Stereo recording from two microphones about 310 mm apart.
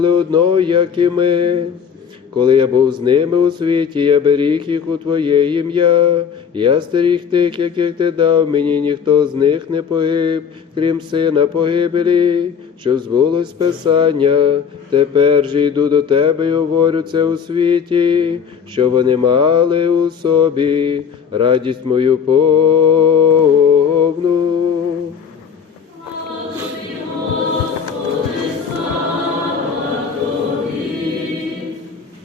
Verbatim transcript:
одно, як і ми. Коли я був з ними у світі, я беріг їх у Твоє ім'я. Я стеріг тих, яких Ти дав мені, ніхто з них не погиб, крім сина погибелі, що збулось Писання. Тепер же йду до Тебе і говорю це у світі, що вони мали у собі радість мою повну.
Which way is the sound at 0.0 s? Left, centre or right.
Centre.